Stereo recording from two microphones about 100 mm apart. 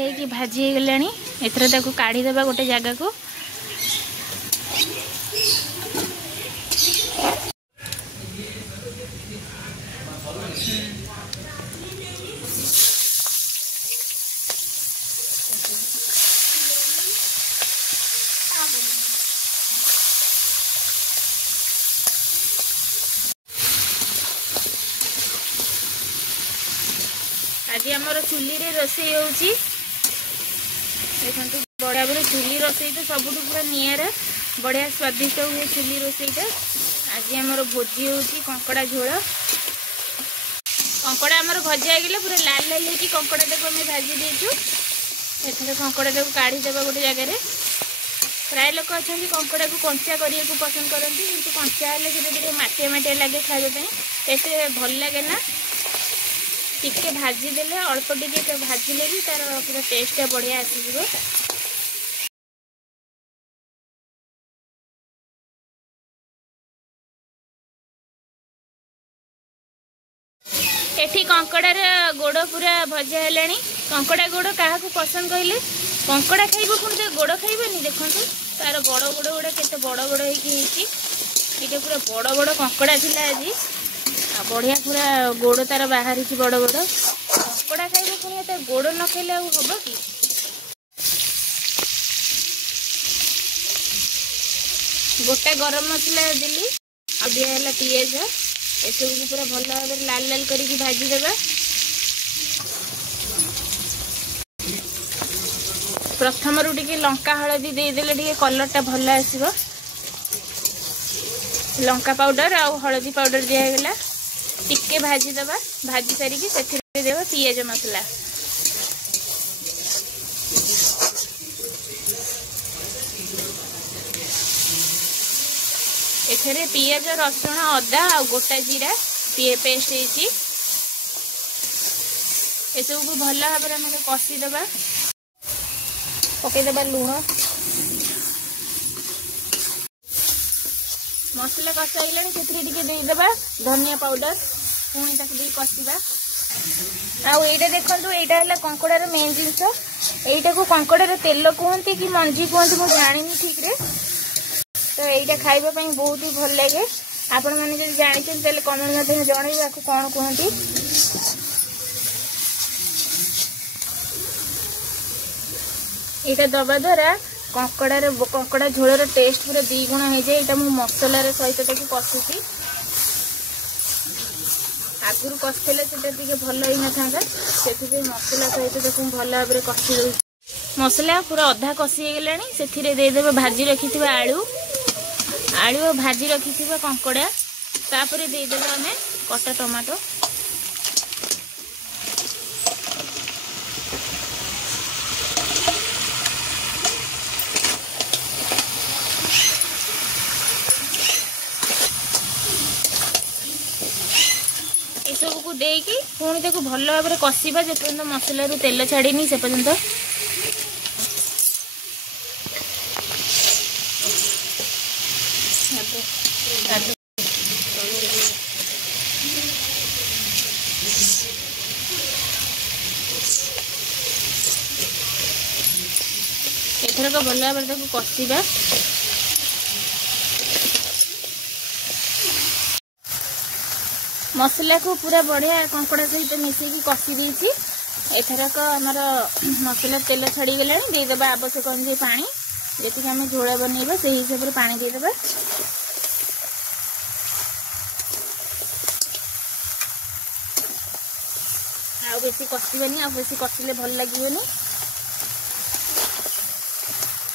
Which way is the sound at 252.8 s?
25° right (ahead or behind).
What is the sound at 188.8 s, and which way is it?
Speech, 5° right (ahead or behind).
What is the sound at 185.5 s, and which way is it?
Speech, 5° right (ahead or behind).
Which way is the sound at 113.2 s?
10° left (ahead or behind).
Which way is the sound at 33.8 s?
Centre (ahead or behind).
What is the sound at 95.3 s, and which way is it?
Speech, 5° left (ahead or behind).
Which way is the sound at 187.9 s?
5° right (ahead or behind).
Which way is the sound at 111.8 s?
5° left (ahead or behind).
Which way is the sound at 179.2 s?
30° right (ahead or behind).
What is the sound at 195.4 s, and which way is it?
Water, 10° left (ahead or behind).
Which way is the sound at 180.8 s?
10° right (ahead or behind).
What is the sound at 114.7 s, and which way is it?
Speech, 5° left (ahead or behind).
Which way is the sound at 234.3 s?
40° right (ahead or behind).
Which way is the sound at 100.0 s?
5° left (ahead or behind).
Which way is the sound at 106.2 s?
5° right (ahead or behind).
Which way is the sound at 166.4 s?
30° right (ahead or behind).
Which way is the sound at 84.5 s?
Centre (ahead or behind).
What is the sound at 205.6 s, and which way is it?
Speech, 5° left (ahead or behind).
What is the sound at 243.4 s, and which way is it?
Speech, 35° right (ahead or behind).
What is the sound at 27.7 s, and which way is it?
Sizzle, 5° left (ahead or behind).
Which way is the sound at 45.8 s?
5° right (ahead or behind).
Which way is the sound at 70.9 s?
5° left (ahead or behind).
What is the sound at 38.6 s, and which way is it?
Sizzle, centre (ahead or behind).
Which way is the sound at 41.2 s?
5° right (ahead or behind).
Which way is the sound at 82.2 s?
15° right (ahead or behind).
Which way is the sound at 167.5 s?
15° right (ahead or behind).